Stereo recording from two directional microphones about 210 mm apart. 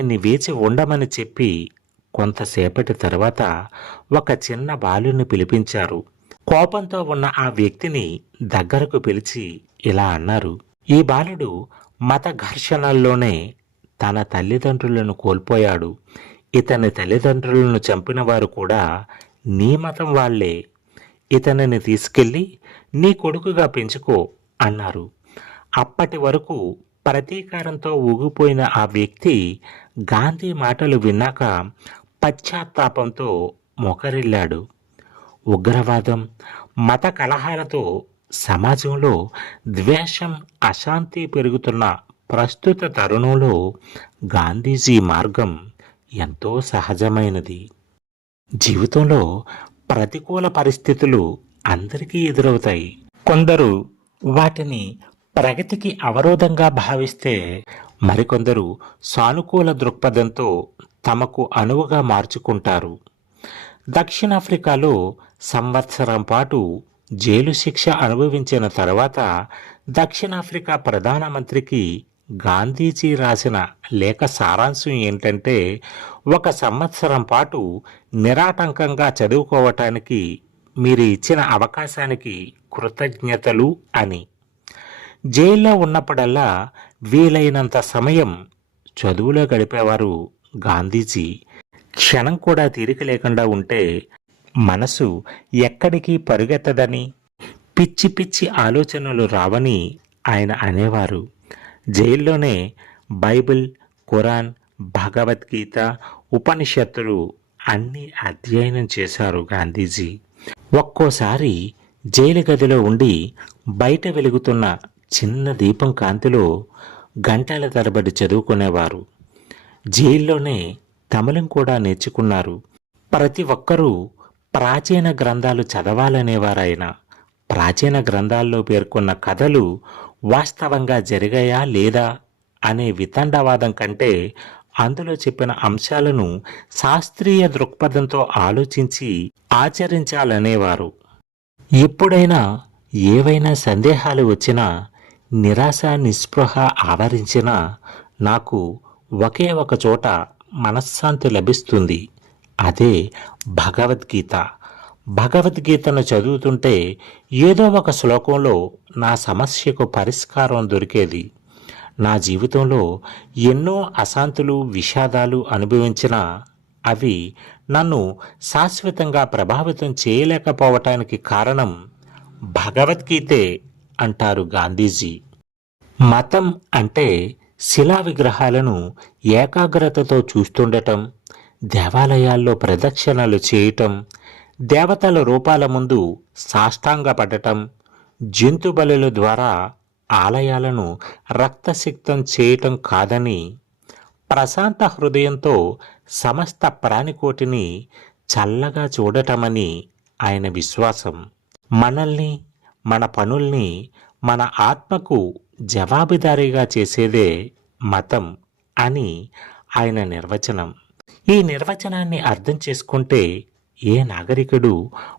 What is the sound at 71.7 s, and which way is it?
Speech, 40° right (ahead or behind).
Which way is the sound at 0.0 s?
40° right (ahead or behind).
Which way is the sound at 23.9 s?
45° right (ahead or behind).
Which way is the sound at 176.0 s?
35° right (ahead or behind).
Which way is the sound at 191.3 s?
35° right (ahead or behind).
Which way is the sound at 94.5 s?
35° right (ahead or behind).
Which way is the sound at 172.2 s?
35° right (ahead or behind).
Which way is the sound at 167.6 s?
25° right (ahead or behind).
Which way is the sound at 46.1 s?
45° right (ahead or behind).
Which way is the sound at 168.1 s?
35° right (ahead or behind).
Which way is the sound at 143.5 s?
35° right (ahead or behind).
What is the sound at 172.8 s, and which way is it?
Speech, 35° right (ahead or behind).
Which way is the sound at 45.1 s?
45° right (ahead or behind).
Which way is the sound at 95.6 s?
35° right (ahead or behind).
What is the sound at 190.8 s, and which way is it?
Speech, 20° right (ahead or behind).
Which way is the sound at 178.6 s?
20° right (ahead or behind).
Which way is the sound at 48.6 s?
35° right (ahead or behind).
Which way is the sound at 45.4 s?
35° right (ahead or behind).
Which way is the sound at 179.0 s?
35° right (ahead or behind).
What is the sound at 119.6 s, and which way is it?
Speech, 40° right (ahead or behind).